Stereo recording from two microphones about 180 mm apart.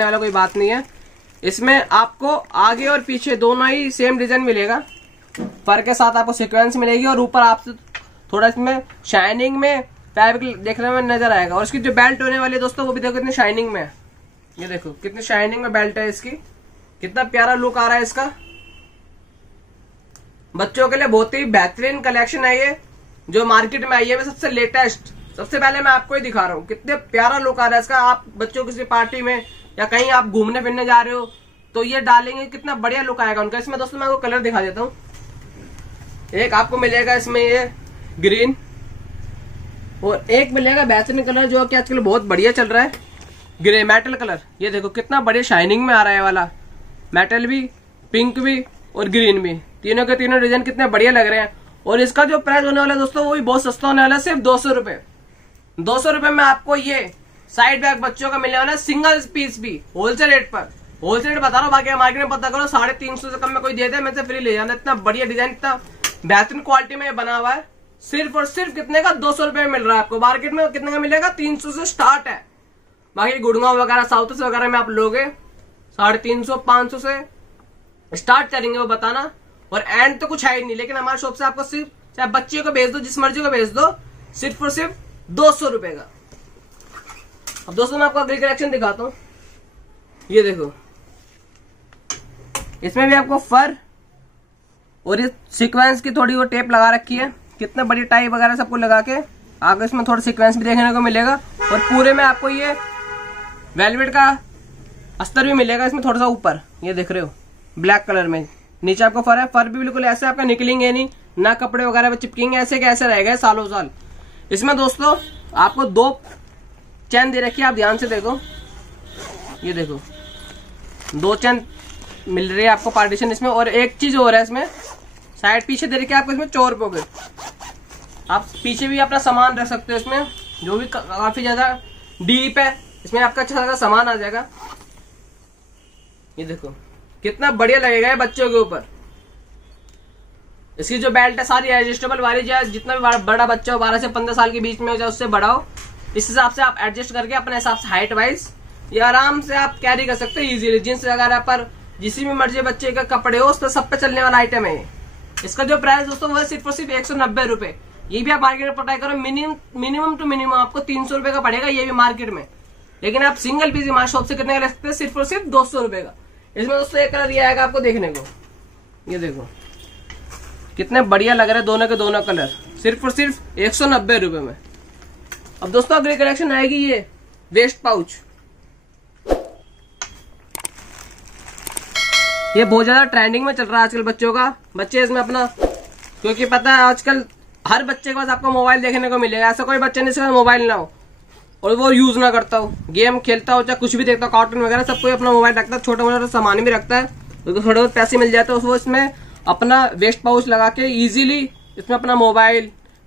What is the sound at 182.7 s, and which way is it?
A man's voice, 15° left (ahead or behind).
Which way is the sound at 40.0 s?
20° left (ahead or behind).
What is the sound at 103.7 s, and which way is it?
Speech, 5° left (ahead or behind).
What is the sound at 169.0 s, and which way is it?
Speech, 5° left (ahead or behind).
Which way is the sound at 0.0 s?
20° left (ahead or behind).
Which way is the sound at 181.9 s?
Centre (ahead or behind).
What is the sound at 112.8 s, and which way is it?
A woman's voice, 15° right (ahead or behind).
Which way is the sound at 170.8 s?
5° left (ahead or behind).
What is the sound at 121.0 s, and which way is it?
Speech, 10° left (ahead or behind).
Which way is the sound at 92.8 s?
15° left (ahead or behind).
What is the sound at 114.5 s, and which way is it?
Speech, 10° left (ahead or behind).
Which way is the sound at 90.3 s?
10° left (ahead or behind).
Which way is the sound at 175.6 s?
15° right (ahead or behind).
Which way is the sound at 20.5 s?
10° left (ahead or behind).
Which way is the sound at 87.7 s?
5° right (ahead or behind).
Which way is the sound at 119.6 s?
10° left (ahead or behind).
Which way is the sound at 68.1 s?
5° left (ahead or behind).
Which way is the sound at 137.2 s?
10° left (ahead or behind).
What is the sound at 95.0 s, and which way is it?
Speech, 15° left (ahead or behind).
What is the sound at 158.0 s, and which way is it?
A woman's voice, 5° left (ahead or behind).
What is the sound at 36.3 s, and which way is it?
A woman's voice, 5° left (ahead or behind).